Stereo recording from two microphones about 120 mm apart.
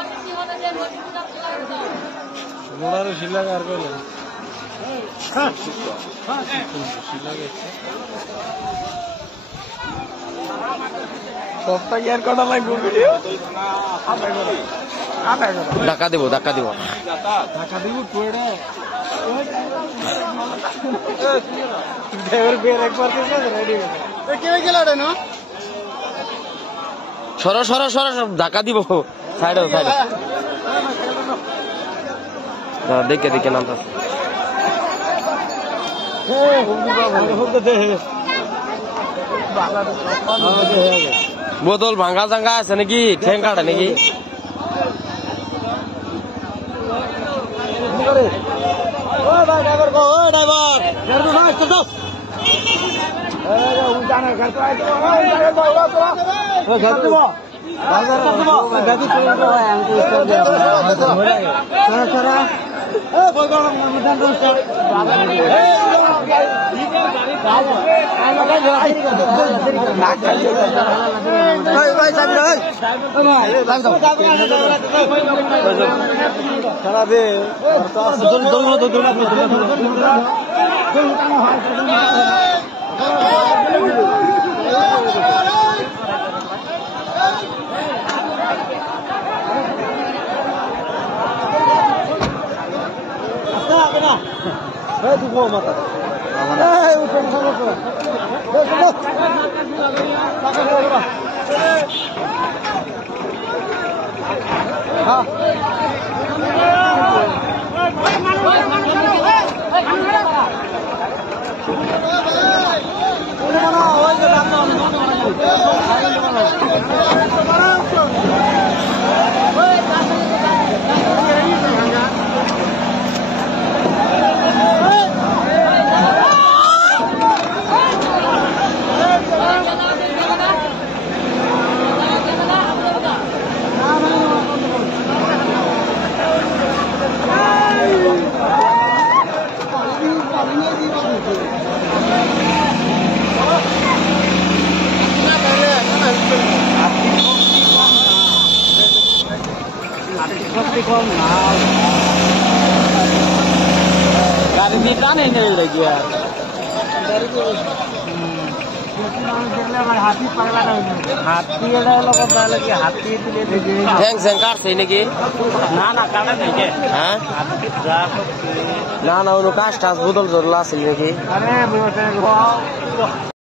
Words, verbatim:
গোড়ারও শিলা আর করলেন শিলা গেছে সপ্তাহ আর কটা লাগবে ভিডিও ধাক্কা দেবো ধাক্কা দেবো ধাক্কা দেবো পড়ে সরো সরো সরো ধাক্কা দিব সাইডে সাইডে দেখে দেখে নামটা বোতল ভাঙ্গা জাঙ্গা আছে নাকি ঠ্যাং কাটা নাকি गाड़ी में टाने नहीं लगी यार हाथी पगला हाथी हाथी कार से ना ना काटा नहीं के ना ना कास्ट बोतल जरूर अरे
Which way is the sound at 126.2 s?
60° left (ahead or behind).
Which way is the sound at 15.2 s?
10° right (ahead or behind).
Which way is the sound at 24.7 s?
5° left (ahead or behind).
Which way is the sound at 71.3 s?
25° left (ahead or behind).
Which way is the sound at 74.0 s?
80° right.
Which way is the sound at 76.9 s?
20° left (ahead or behind).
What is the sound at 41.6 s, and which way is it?
A man's voice, 10° left (ahead or behind).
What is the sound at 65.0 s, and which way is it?
Chatter, 50° right (ahead or behind).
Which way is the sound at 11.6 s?
Centre (ahead or behind).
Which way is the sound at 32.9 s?
15° left (ahead or behind).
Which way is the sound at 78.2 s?
45° right (ahead or behind).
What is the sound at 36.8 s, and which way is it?
A man's voice, 15° left (ahead or behind).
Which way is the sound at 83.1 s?
Centre (ahead or behind).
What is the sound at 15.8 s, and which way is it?
A man's voice, 10° left (ahead or behind).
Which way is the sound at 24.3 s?
10° right (ahead or behind).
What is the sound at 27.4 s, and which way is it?
A man's voice, centre (ahead or behind).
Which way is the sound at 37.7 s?
70° right (ahead or behind).